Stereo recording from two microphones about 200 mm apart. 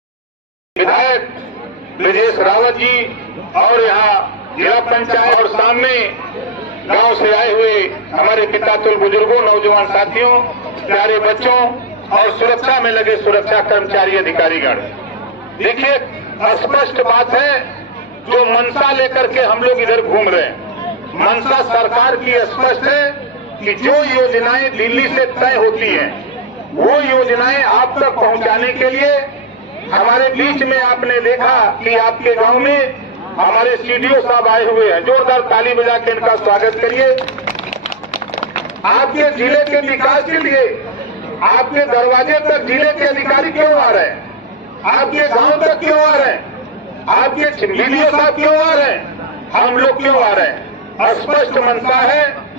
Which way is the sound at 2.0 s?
65° left (ahead or behind).